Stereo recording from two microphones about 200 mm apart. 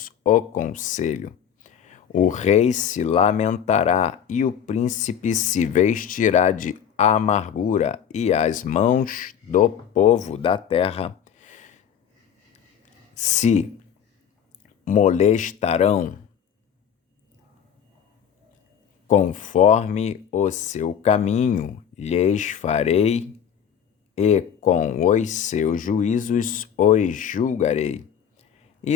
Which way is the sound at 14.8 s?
40° left (ahead or behind).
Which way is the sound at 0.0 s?
40° left (ahead or behind).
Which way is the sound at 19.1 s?
40° left (ahead or behind).